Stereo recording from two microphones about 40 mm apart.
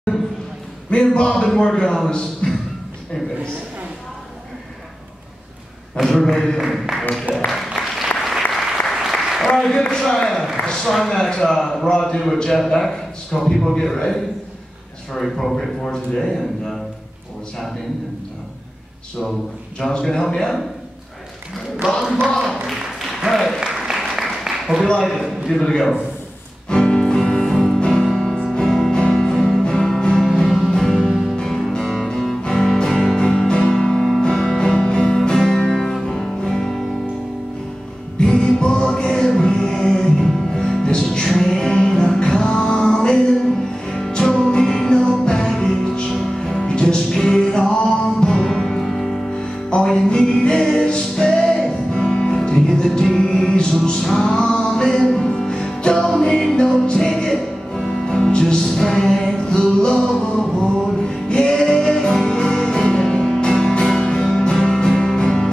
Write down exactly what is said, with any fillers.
Me and Bob been working on this. Anyways. How's everybody doing? Okay. Alright, we're going to try a, a song that uh, Rod did with Jeff Beck. It's called People Get Ready. It's very appropriate for today and uh, for what's happening. And uh, so, John's going to help me out? Right. Rod and Bob. Alright. Hope you like it. We'll give it a go. People get ready, there's a train a-coming. Don't need no baggage, you just get on board. All you need is faith to hear the diesels humming. Don't need no ticket, just thank the Lord. Yeah.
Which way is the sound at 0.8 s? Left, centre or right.
Left.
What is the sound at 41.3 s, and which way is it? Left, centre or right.
Music, centre.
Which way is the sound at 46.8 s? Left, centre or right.
Centre.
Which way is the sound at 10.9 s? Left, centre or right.
Centre.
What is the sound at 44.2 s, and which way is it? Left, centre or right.
Music, centre.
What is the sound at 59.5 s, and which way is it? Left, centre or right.
Music, left.